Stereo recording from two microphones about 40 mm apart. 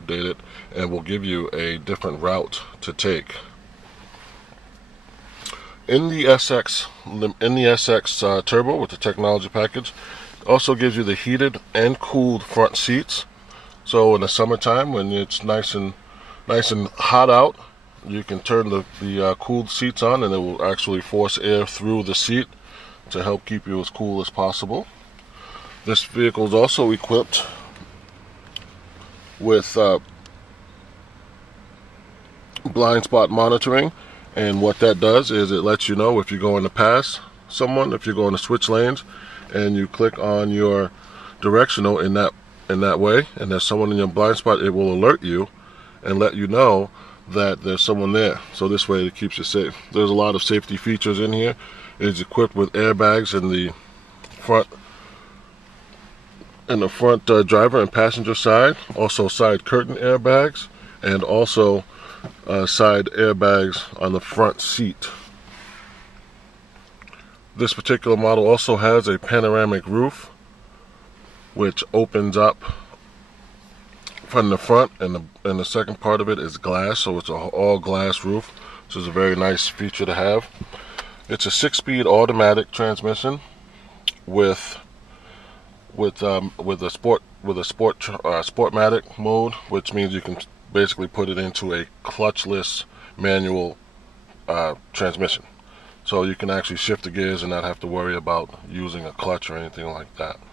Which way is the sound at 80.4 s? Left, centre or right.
Centre.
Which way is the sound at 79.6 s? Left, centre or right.
Right.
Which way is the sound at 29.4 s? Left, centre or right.
Left.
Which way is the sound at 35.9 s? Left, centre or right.
Centre.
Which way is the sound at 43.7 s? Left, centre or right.
Centre.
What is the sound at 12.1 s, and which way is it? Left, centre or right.
Speech, right.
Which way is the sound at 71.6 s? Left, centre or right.
Right.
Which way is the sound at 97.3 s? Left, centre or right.
Centre.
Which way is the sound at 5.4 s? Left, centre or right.
Centre.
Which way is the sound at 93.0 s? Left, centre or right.
Centre.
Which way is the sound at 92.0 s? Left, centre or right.
Right.